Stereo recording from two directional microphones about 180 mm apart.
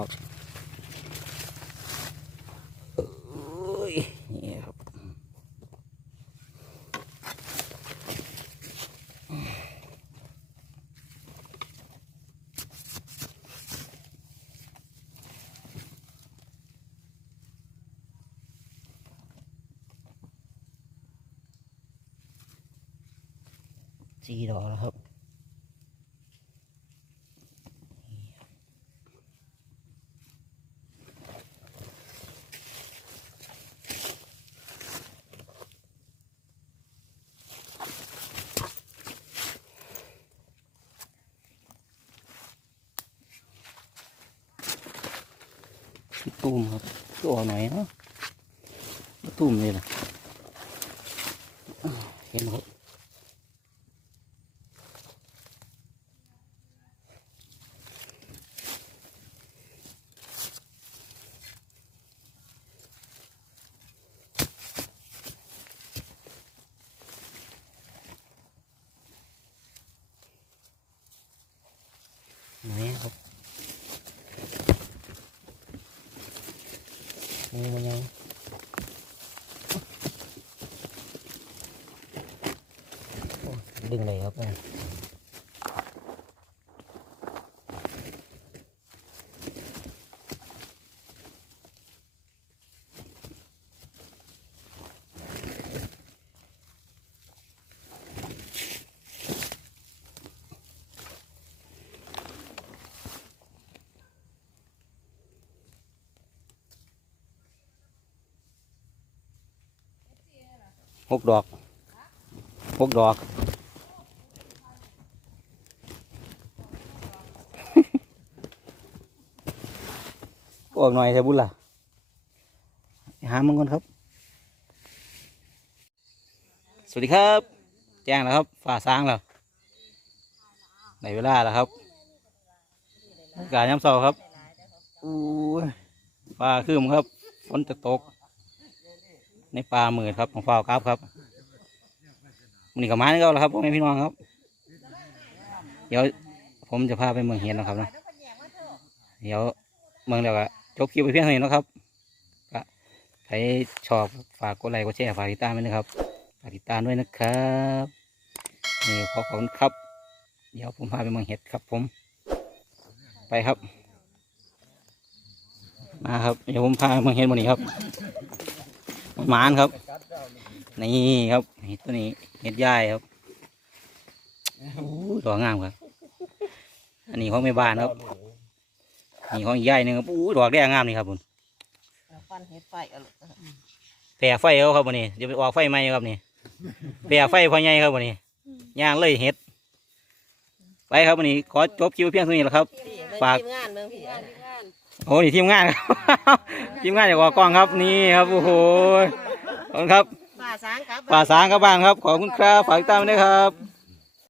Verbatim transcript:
นี่ครับสี่ดอกแล้วครับตุ่มครับตัวไหนเนาะตุ่มเลยนะเห็นไหมครับไหนครับนี่มันยังดึงเลยครับเนี่ยหกดอกหกดอกออกหน่อยใช่บุญล่ะหามังกรครับสวัสดีครับแจ้งแล้วครับฝ่าสางแล้วในเวลาแล้วครับอากาศย้ำเศร้าครับอู้ฟ้าคืมครับฝนจะตกในปลาหมื่นครับของฟ้าครับครับมันนี่กับไม้นี่ก็แล้วครับพ่อแม่พี่น้องครับเดี๋ยวผมจะพาไปเมืองเฮียนนะครับนะเดี๋ยวเมืองเดียวกับจบคลิปไปเพียงเท่านี้นะครับก็ใครชอบฝากกดไลค์กดแชร์ฝากติดตามด้วยนะครับฝากติดตามด้วยนะครับนี่ขอบคุณครับเดี๋ยวผมพาไปเมืองเห็ดครับผมไปครับมาครับเดี๋ยวผมพาไปเมืองเห็ดวันนี้ครับหมานครับนี่ครับเห็ดตัวนี้เห็ดย่ายครับดอกงามครับอันนี้ของแม่บ้านครับนี่ของย่ายนึงครับอู้ดอกแดงงามนี่ครับคุณแผ่ไฟเขาครับวันนี้จะไปออกไฟไหมครับนี่แผ่ไฟพอใหญ่ครับวันนี้ย่างเลยเห็ดไปครับวันนี้ขอจบคิวเพียงเท่านี้แหละครับฝากโอ้ยทีมงานครับทีมงานจากกองครับนี่ครับโอ้โหขอบคุณครับป่าสางครับป่าสางครับบ้านครับขอบคุณครับฝากติดตามด้วยครับ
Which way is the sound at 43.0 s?
10° left (ahead or behind).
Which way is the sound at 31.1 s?
35° right (ahead or behind).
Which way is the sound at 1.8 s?
20° left (ahead or behind).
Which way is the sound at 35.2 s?
35° right (ahead or behind).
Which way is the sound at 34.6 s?
15° right (ahead or behind).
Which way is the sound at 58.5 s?
35° right (ahead or behind).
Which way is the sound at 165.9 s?
5° left (ahead or behind).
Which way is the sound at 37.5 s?
30° right (ahead or behind).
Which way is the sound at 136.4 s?
5° right (ahead or behind).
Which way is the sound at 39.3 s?
30° left (ahead or behind).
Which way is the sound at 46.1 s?
10° left (ahead or behind).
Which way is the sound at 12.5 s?
15° right (ahead or behind).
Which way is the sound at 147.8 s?
50° right (ahead or behind).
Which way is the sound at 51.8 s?
25° right (ahead or behind).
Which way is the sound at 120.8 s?
20° right (ahead or behind).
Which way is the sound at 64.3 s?
5° right (ahead or behind).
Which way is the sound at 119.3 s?
40° left (ahead or behind).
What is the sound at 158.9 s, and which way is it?
Speech, centre (ahead or behind).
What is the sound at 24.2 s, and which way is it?
Speech, 45° right (ahead or behind).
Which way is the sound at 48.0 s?
Centre (ahead or behind).